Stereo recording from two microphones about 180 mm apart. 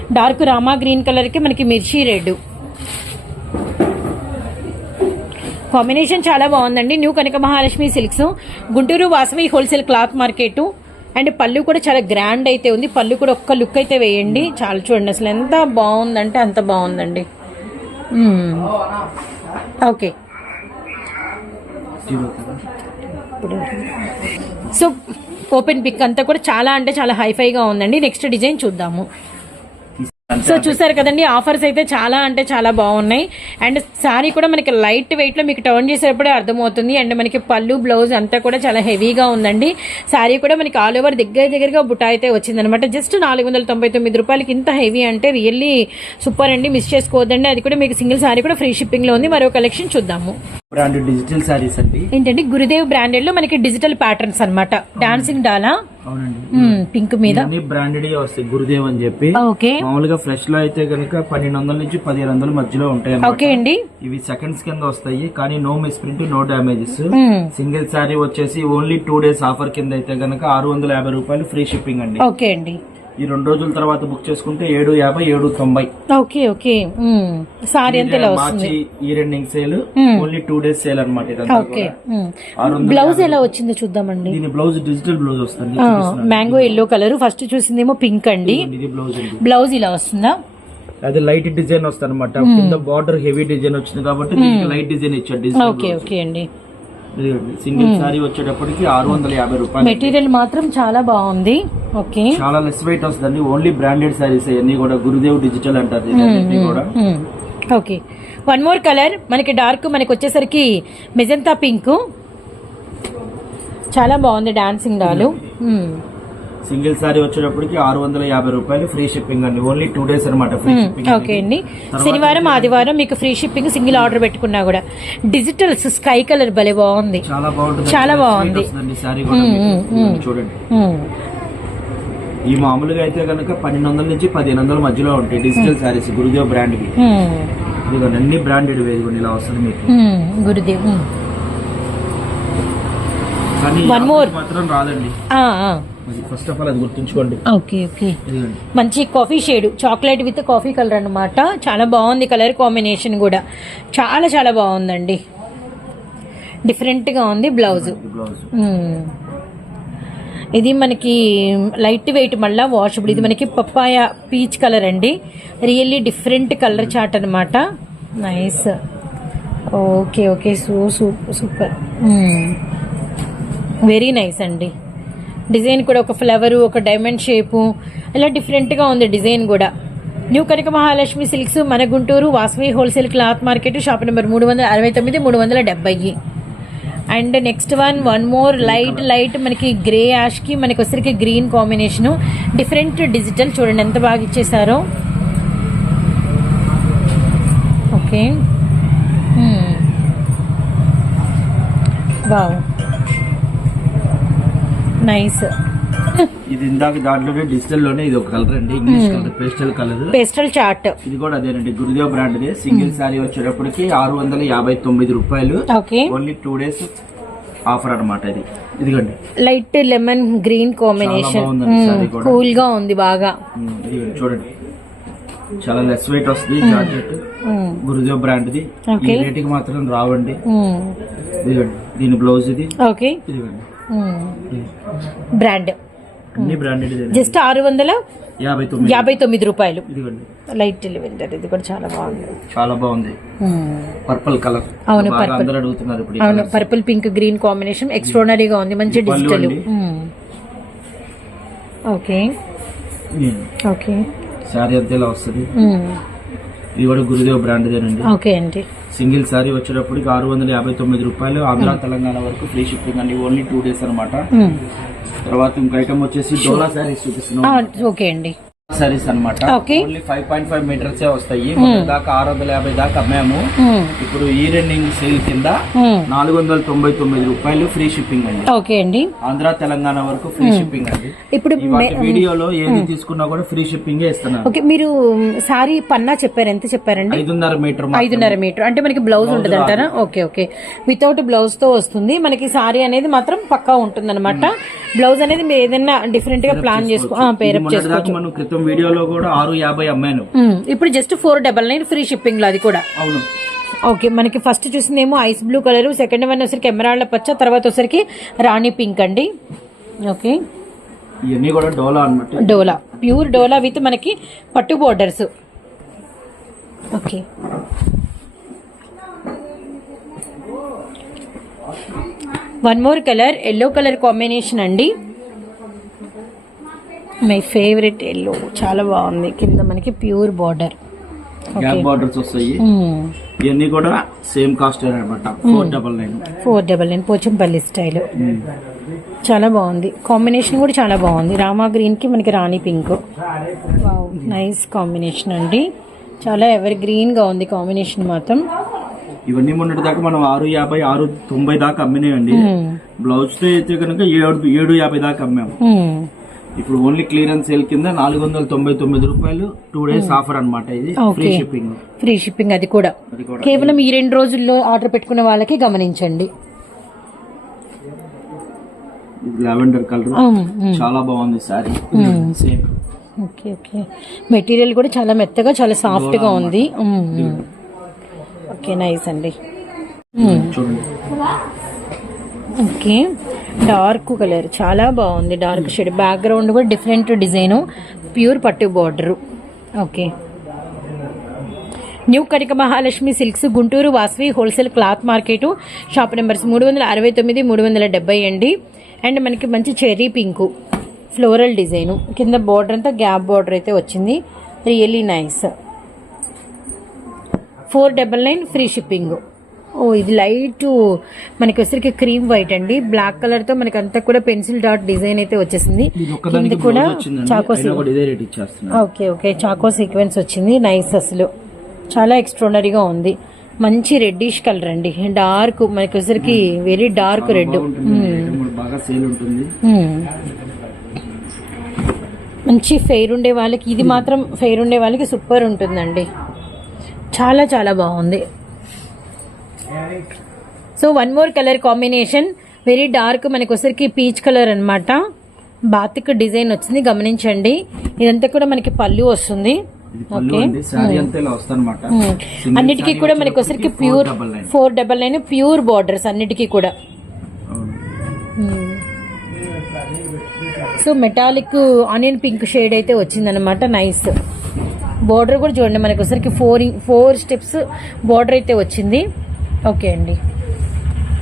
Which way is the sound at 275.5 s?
Centre (ahead or behind).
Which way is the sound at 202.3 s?
Centre (ahead or behind).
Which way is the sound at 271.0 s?
5° right (ahead or behind).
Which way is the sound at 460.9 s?
20° right (ahead or behind).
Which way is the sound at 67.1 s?
5° right (ahead or behind).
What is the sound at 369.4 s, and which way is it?
A man's voice, 5° right (ahead or behind).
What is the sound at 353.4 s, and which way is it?
A man's voice, 10° right (ahead or behind).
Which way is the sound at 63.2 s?
Centre (ahead or behind).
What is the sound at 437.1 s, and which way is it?
A woman's voice, centre (ahead or behind).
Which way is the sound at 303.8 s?
10° right (ahead or behind).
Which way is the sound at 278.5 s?
Centre (ahead or behind).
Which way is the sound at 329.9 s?
5° right (ahead or behind).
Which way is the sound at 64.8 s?
10° right (ahead or behind).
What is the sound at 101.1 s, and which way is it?
A woman's voice, 20° right (ahead or behind).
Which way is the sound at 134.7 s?
10° right (ahead or behind).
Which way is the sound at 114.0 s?
Centre (ahead or behind).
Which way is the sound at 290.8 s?
20° right (ahead or behind).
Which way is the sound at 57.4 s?
15° right (ahead or behind).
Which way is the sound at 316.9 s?
Centre (ahead or behind).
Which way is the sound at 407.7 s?
15° right (ahead or behind).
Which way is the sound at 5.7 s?
5° right (ahead or behind).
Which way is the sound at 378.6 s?
Centre (ahead or behind).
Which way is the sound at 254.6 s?
15° right (ahead or behind).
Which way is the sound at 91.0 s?
20° right (ahead or behind).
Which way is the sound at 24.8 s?
Centre (ahead or behind).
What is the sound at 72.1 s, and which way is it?
A woman's voice, centre (ahead or behind).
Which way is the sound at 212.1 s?
5° right (ahead or behind).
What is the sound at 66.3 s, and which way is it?
Speech, 25° right (ahead or behind).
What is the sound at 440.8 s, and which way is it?
A woman's voice, 5° right (ahead or behind).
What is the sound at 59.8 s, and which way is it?
A man's voice, 10° right (ahead or behind).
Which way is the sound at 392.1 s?
5° right (ahead or behind).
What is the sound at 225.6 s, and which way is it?
A woman's voice, 10° right (ahead or behind).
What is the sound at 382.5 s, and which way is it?
A woman's voice, 5° right (ahead or behind).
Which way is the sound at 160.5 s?
Centre (ahead or behind).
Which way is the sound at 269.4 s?
Centre (ahead or behind).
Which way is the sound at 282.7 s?
15° right (ahead or behind).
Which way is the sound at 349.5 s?
Centre (ahead or behind).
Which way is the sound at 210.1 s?
Centre (ahead or behind).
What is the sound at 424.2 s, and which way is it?
A woman's voice, 5° right (ahead or behind).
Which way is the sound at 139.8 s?
Centre (ahead or behind).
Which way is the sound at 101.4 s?
5° right (ahead or behind).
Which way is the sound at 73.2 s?
10° right (ahead or behind).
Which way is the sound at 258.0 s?
Centre (ahead or behind).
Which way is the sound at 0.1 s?
5° right (ahead or behind).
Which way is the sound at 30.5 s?
Centre (ahead or behind).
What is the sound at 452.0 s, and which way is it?
A woman's voice, 5° left (ahead or behind).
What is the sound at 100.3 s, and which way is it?
Speech, 10° right (ahead or behind).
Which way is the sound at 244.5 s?
Centre (ahead or behind).